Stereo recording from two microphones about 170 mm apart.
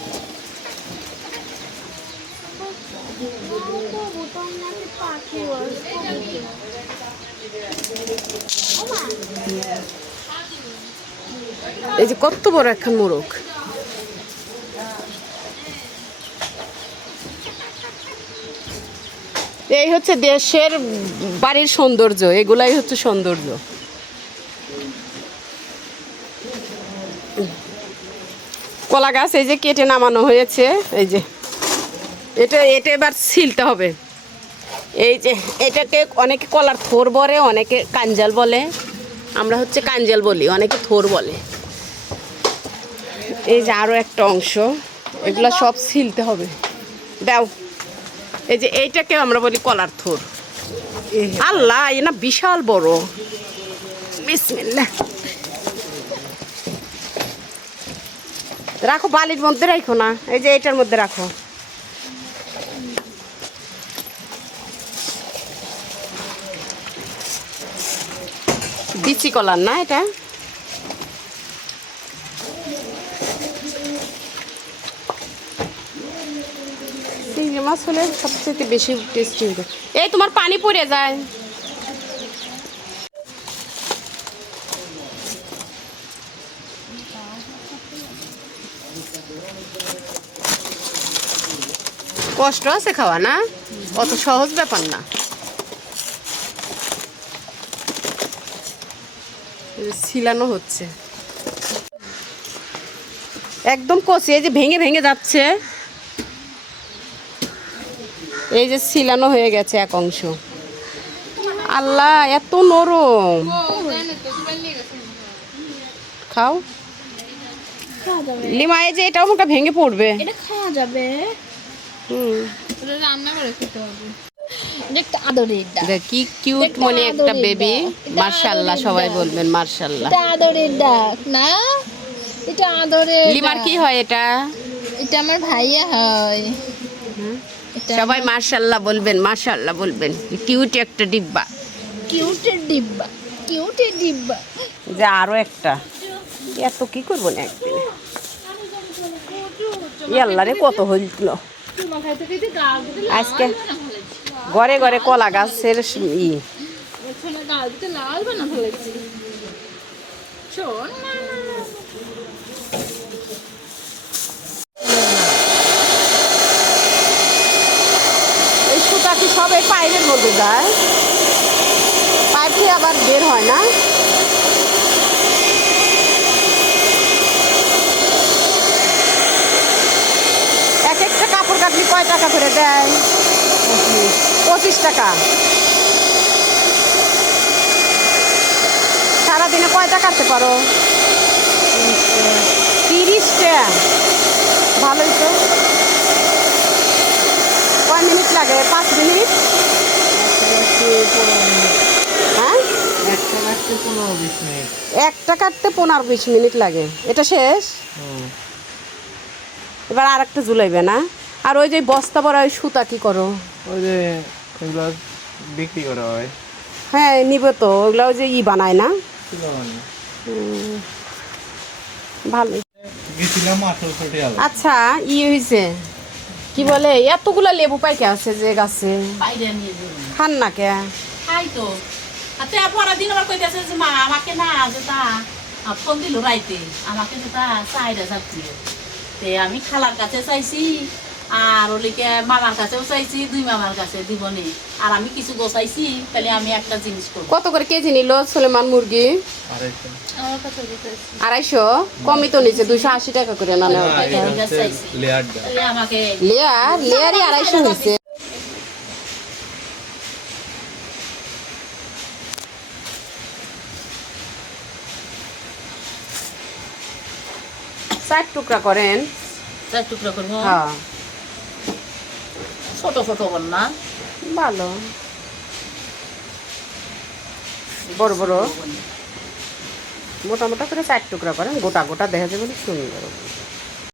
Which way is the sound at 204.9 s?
20° right (ahead or behind).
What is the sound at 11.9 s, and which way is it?
Speech, 15° left (ahead or behind).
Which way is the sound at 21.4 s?
20° left (ahead or behind).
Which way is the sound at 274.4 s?
Centre (ahead or behind).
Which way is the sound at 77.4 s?
15° left (ahead or behind).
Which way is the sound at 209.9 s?
10° right (ahead or behind).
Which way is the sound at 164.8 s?
25° right (ahead or behind).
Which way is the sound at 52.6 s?
15° right (ahead or behind).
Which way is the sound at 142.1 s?
30° left (ahead or behind).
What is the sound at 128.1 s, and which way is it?
Speech, 10° right (ahead or behind).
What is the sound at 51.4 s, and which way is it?
Speech, 5° left (ahead or behind).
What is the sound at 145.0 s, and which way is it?
Speech, 10° left (ahead or behind).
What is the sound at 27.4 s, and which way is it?
Speech, 20° left (ahead or behind).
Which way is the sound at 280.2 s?
5° left (ahead or behind).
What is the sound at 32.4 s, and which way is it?
A woman's voice, 10° left (ahead or behind).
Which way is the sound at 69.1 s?
Centre (ahead or behind).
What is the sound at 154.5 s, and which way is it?
Speech, 5° right (ahead or behind).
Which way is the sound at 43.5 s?
5° left (ahead or behind).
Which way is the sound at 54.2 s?
10° left (ahead or behind).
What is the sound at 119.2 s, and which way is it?
Speech, 5° left (ahead or behind).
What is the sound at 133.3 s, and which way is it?
Speech, centre (ahead or behind).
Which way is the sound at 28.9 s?
5° left (ahead or behind).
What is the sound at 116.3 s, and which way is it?
Speech, centre (ahead or behind).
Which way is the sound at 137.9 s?
Centre (ahead or behind).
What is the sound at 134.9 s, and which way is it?
A child's voice, 20° left (ahead or behind).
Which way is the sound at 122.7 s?
60° right (ahead or behind).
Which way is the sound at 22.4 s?
10° left (ahead or behind).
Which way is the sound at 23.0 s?
Centre (ahead or behind).